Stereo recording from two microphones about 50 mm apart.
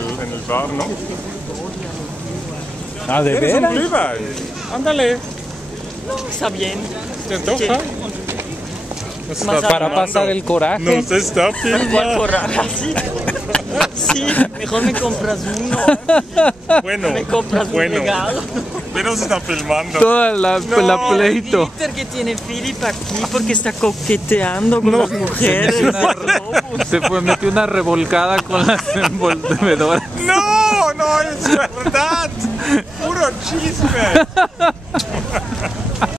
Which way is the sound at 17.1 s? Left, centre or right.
Centre.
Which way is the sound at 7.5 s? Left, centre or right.
Centre.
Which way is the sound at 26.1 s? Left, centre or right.
Centre.